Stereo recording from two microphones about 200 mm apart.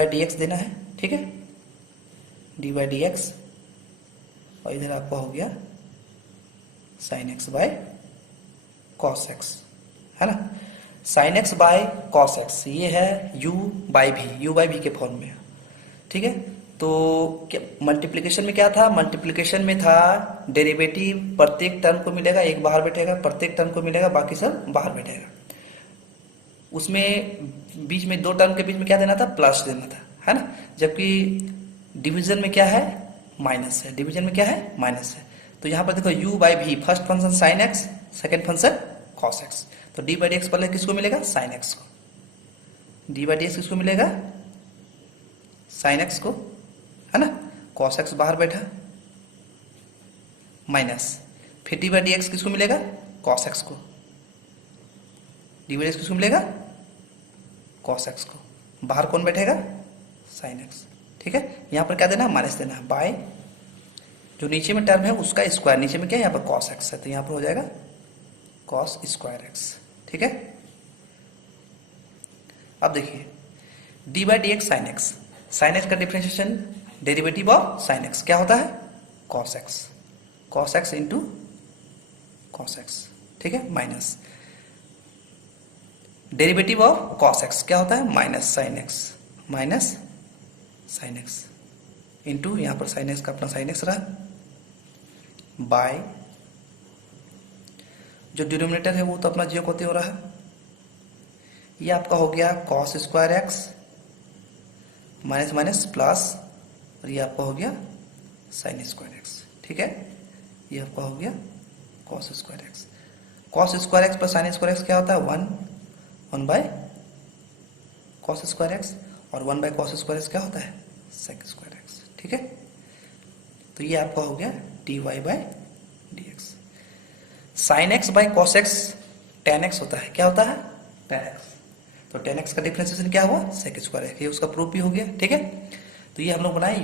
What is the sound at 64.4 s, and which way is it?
Speech, 45° left (ahead or behind).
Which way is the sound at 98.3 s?
45° left (ahead or behind).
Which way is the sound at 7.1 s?
35° left (ahead or behind).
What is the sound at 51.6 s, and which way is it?
Speech, 45° left (ahead or behind).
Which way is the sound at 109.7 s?
50° left (ahead or behind).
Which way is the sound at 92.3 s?
50° left (ahead or behind).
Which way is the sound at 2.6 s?
40° left (ahead or behind).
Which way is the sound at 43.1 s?
45° left (ahead or behind).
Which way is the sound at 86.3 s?
50° left (ahead or behind).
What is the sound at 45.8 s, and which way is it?
A man's voice, 45° left (ahead or behind).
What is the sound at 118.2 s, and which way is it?
Speech, 45° left (ahead or behind).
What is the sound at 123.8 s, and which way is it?
Speech, 45° left (ahead or behind).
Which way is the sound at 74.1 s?
45° left (ahead or behind).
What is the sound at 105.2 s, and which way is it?
A man's voice, 45° left (ahead or behind).